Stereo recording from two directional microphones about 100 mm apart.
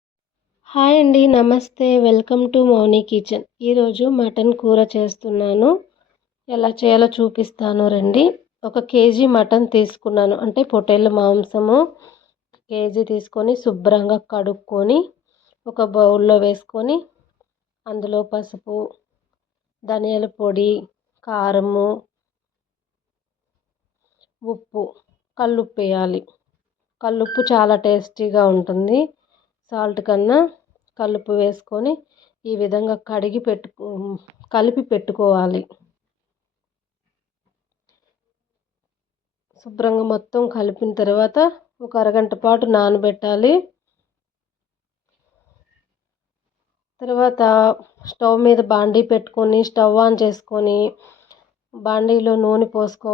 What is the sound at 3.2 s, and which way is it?
A woman's voice, 75° left (ahead or behind).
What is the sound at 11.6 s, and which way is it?
Speech, 40° left (ahead or behind).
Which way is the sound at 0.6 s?
90° left.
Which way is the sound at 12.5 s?
55° left (ahead or behind).